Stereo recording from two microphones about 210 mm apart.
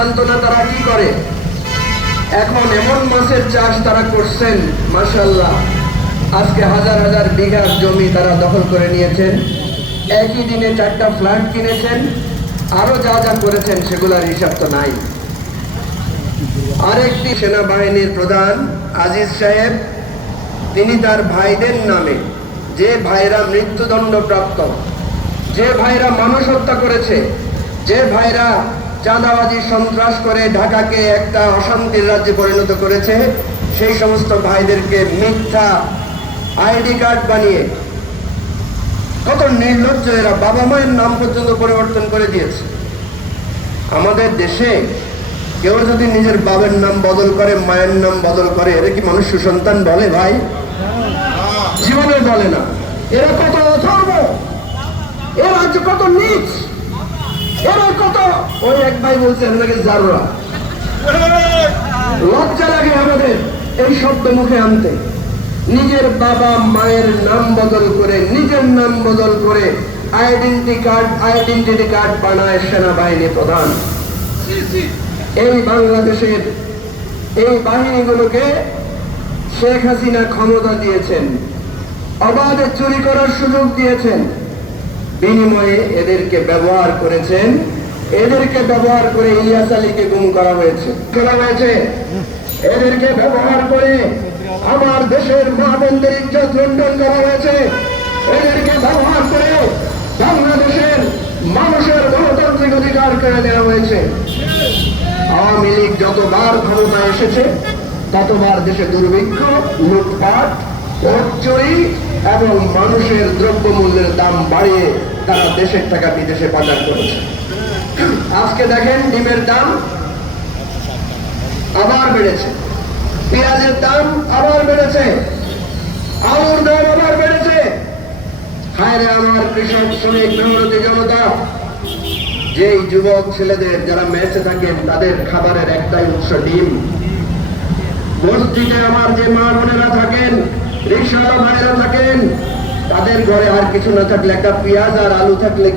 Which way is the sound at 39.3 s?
60° left (ahead or behind).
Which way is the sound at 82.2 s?
50° left (ahead or behind).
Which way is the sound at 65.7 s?
50° left (ahead or behind).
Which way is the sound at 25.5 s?
50° left (ahead or behind).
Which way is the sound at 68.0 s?
50° left (ahead or behind).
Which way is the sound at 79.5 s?
50° left (ahead or behind).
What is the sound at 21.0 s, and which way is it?
A man's voice, 55° left (ahead or behind).